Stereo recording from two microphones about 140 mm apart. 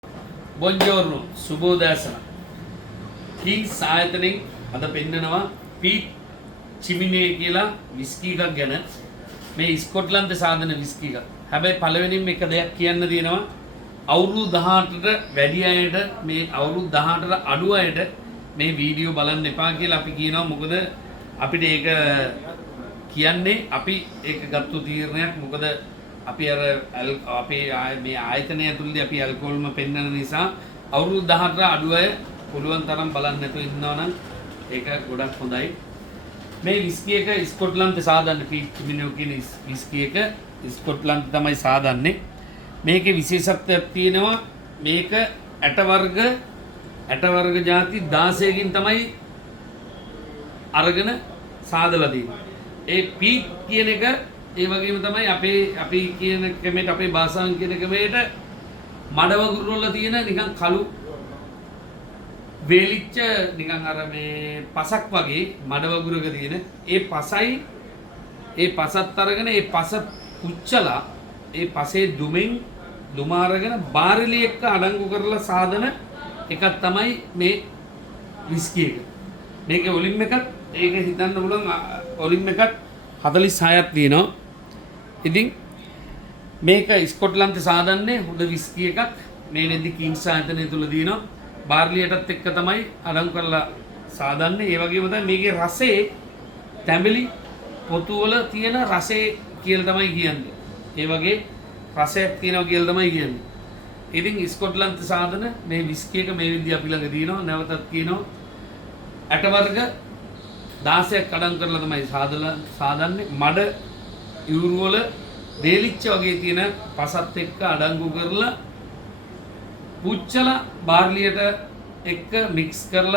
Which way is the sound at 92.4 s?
25° right (ahead or behind).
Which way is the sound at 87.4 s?
20° right (ahead or behind).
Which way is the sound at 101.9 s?
20° right (ahead or behind).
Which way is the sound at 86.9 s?
35° right (ahead or behind).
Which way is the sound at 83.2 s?
55° right (ahead or behind).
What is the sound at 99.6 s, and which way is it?
Speech, 25° right (ahead or behind).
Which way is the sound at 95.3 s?
20° right (ahead or behind).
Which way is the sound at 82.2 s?
25° right (ahead or behind).